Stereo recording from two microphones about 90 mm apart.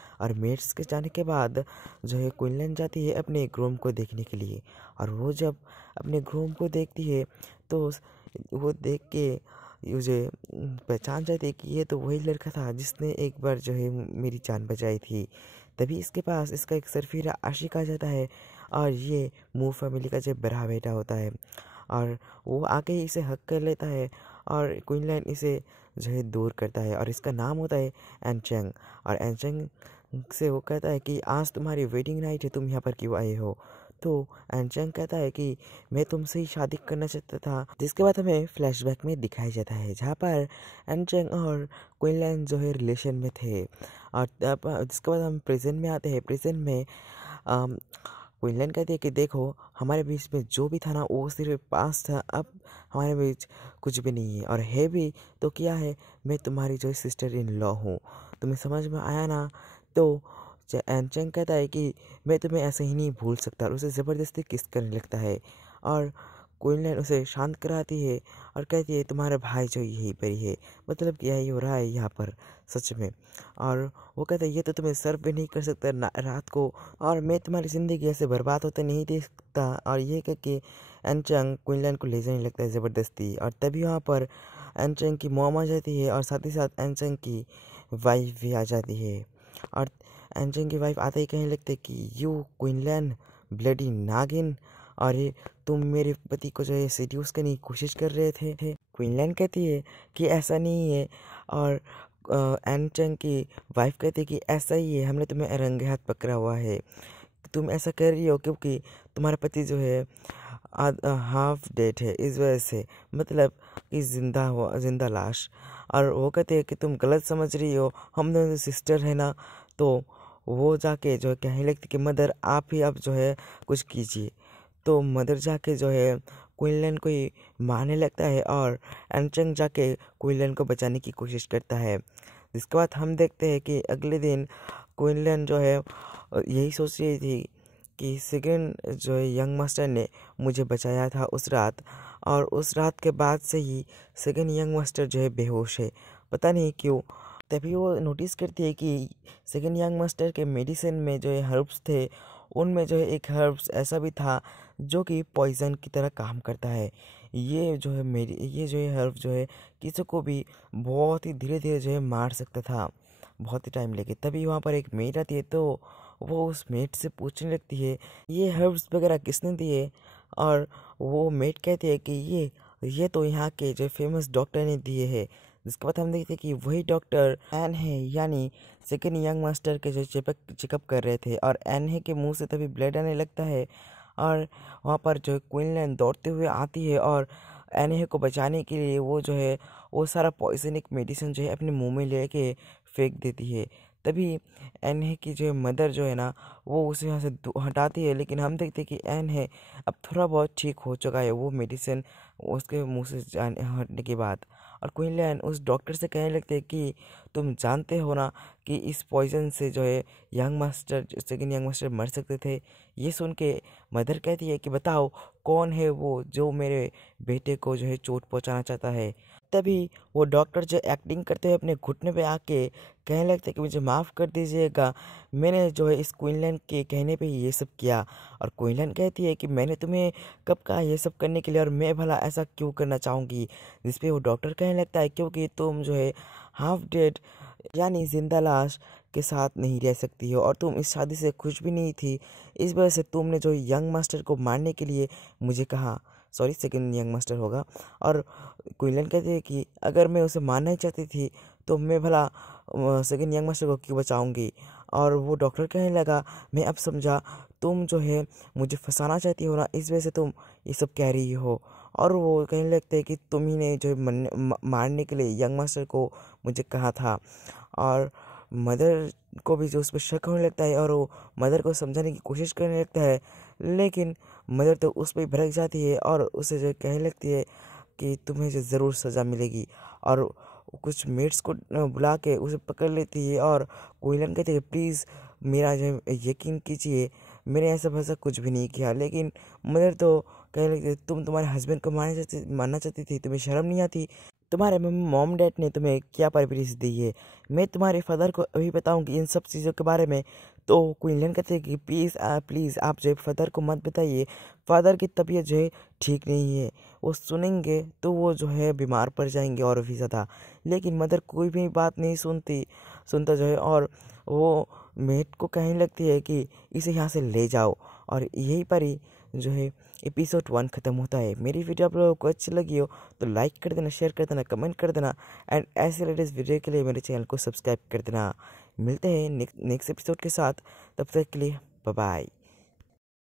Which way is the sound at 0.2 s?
30° right (ahead or behind).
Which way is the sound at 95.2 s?
30° right (ahead or behind).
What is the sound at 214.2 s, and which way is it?
Speech, 25° right (ahead or behind).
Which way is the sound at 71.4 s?
35° right (ahead or behind).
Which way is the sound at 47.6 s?
35° right (ahead or behind).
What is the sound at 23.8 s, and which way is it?
Speech, 30° right (ahead or behind).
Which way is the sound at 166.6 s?
30° right (ahead or behind).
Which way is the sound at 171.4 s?
40° right (ahead or behind).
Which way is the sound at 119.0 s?
30° right (ahead or behind).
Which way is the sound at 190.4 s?
25° right (ahead or behind).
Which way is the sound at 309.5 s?
25° right (ahead or behind).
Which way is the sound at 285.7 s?
30° right (ahead or behind).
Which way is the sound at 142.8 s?
30° right (ahead or behind).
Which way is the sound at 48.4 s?
35° right (ahead or behind).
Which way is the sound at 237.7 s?
45° right (ahead or behind).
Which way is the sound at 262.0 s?
40° right (ahead or behind).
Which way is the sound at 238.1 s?
45° right (ahead or behind).